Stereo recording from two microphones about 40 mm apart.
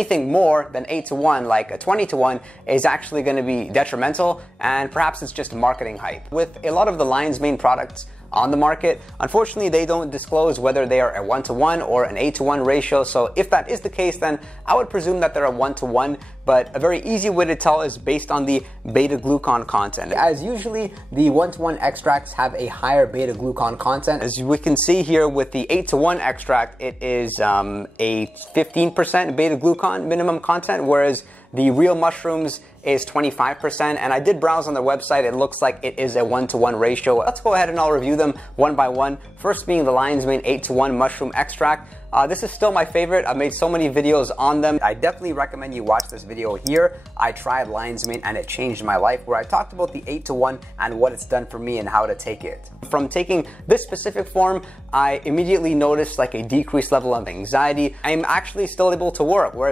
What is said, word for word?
Anything more than eight to one, like a twenty to one, is actually going to be detrimental, and perhaps it's just marketing hype. With a lot of the lion's mane products on the market, unfortunately they don't disclose whether they are a one to one or an eight to one ratio, so if that is the case, then I would presume that they're a one to one, but a very easy way to tell is based on the beta-glucan content. As usually, the one to one extracts have a higher beta-glucan content. As we can see here with the eight to one extract, it is um, a fifteen percent beta-glucan minimum content, whereas the real mushrooms is twenty-five percent, and I did browse on their website. It looks like it is a one to one ratio. Let's go ahead and I'll review them one by one. First being the lion's mane eight to one mushroom extract. Uh, this is still my favorite. I've made so many videos on them. I definitely recommend you watch this video here. I tried lion's mane and it changed my life, where I talked about the eight to one and what it's done for me and how to take it. From taking this specific form, I immediately noticed like a decreased level of anxiety. I'm actually still able to work, whereas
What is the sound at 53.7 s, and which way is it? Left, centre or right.
Speech, left.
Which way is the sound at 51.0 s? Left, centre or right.
Right.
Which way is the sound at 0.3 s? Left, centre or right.
Left.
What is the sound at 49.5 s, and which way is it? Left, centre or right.
Speech, right.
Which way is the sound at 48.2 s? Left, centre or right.
Right.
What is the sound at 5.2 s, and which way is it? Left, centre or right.
Speech, left.